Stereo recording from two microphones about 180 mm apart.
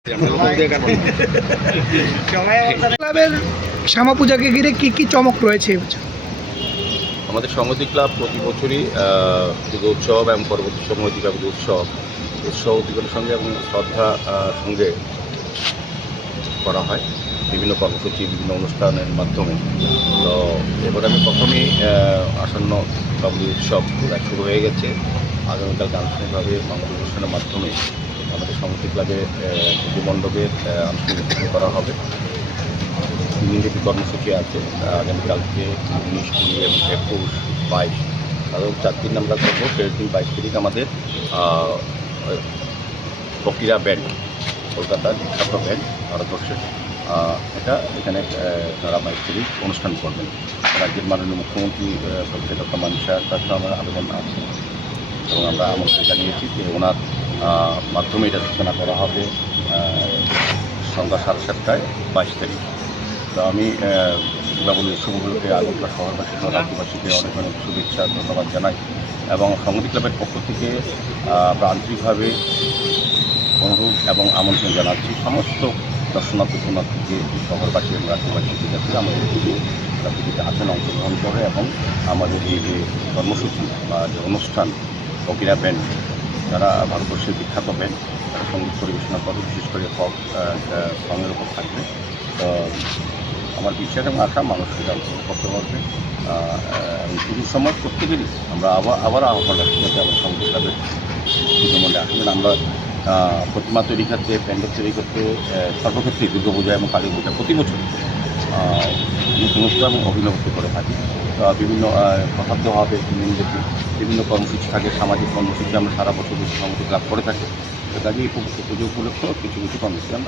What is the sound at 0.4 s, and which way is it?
Speech, 65° right (ahead or behind).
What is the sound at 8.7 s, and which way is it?
Speech, 5° right (ahead or behind).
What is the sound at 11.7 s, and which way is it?
Speech, 5° right (ahead or behind).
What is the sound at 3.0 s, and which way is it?
Speech, centre (ahead or behind).